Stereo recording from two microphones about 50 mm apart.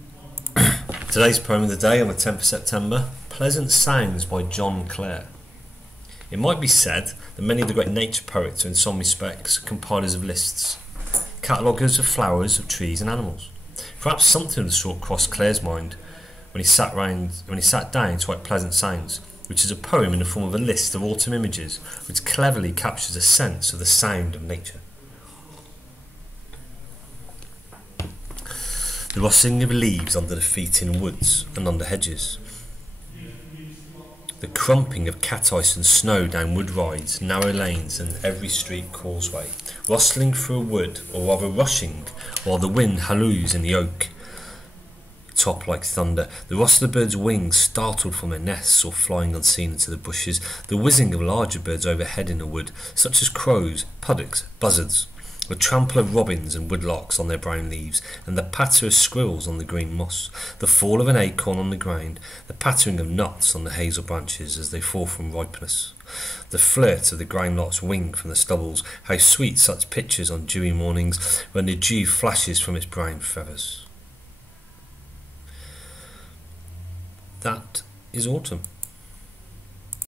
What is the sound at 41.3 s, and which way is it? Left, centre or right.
Speech, centre.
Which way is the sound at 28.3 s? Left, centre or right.
Centre.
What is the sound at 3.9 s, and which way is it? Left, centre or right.
Speech, centre.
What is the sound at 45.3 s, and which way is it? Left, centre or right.
Speech, centre.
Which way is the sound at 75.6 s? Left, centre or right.
Centre.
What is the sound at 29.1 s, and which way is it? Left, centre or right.
Speech, centre.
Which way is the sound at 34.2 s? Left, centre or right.
Centre.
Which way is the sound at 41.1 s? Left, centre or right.
Centre.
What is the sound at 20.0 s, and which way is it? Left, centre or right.
Speech, centre.